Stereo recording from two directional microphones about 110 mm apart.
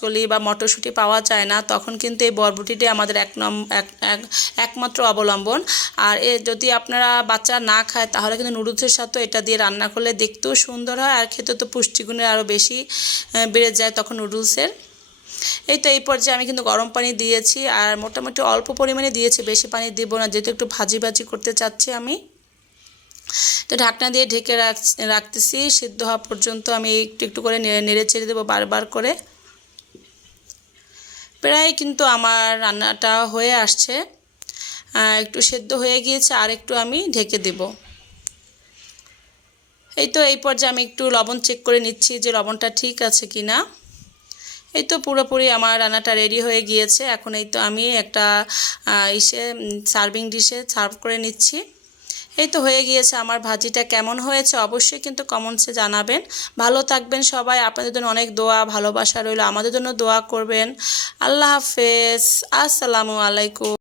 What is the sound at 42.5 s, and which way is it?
Speech, 40° left (ahead or behind).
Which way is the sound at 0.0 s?
30° left (ahead or behind).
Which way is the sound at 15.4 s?
30° left (ahead or behind).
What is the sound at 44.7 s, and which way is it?
Speech, 35° left (ahead or behind).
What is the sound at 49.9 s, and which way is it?
Speech, 35° left (ahead or behind).